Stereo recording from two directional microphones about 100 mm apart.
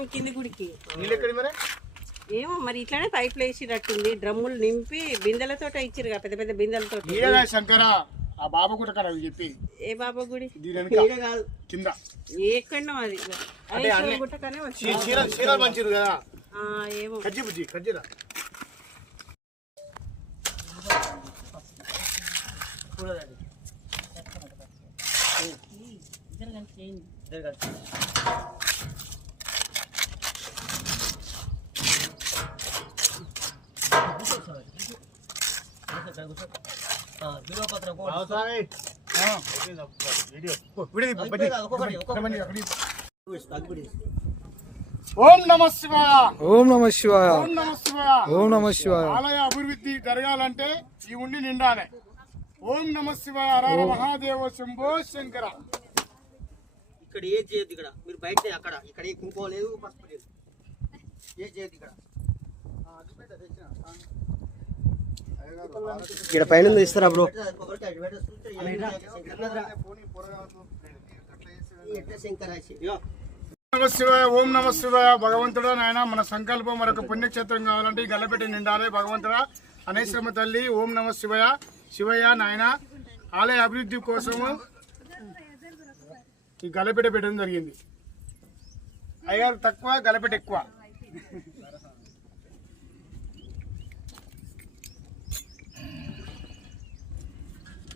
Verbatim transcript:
కింది గుడికి ఏమో మరి ఇట్లానే పైపులు వేసినట్టుంది. డ్రమ్ములు నింపి బిందెలతో ఇచ్చారు కదా, పెద్ద పెద్ద బిందెలతో. శంకర ఆ బాబా గుడి కదా చెప్పి. ఏ బాబా గుడి? కింద ఎక్కడో అది గుట్టకనే ఏమో. ఓం నమ శివాయ. ఓం నమ శివాయ. ఓం నమ శివాయ. ఓం నమ శివాయ. ఆలయ అభివృద్ధి జరగాలంటే ఈ ఉండి నిండాలి. ఓం నమ శివాయ. హర మహాదేవ శంభో శంకర. ఇక్కడ ఏ చేయొద్దు, ఇక్కడ మీరు బయట అక్కడ ఇక్కడ ఏ కుంకుమ లేదు, పసుపు లేదు, ఏ చేయొద్దు. ఇక్కడ ఇక్కడ పైన ఇస్తారా బ్రో? నమ శివాయ. ఓం నమ శివాయ. భగవంతుడా నాయన మన సంకల్పం మరొక పుణ్యక్షేత్రం కావాలంటే ఈ గల్లపెట్టి నిండాలి. భగవంతుడా అనేశ్వరమ్మ తల్లి ఓం నమ శివాయ. శివయ్య నాయన ఆలయ అభివృద్ధి కోసము ఈ గల్లపెట్ట పెట్టడం జరిగింది. అయ్యారు తక్కువ, గల్లపెట్ట ఎక్కువ.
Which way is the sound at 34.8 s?
30° right (ahead or behind).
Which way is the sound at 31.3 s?
10° right (ahead or behind).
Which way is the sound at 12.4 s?
15° left (ahead or behind).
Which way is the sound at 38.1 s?
15° right (ahead or behind).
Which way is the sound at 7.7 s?
60° left (ahead or behind).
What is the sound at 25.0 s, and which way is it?
Shatter, 25° right (ahead or behind).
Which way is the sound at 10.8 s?
70° right (ahead or behind).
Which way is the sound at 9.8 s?
5° left (ahead or behind).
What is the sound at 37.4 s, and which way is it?
Speech, 30° right (ahead or behind).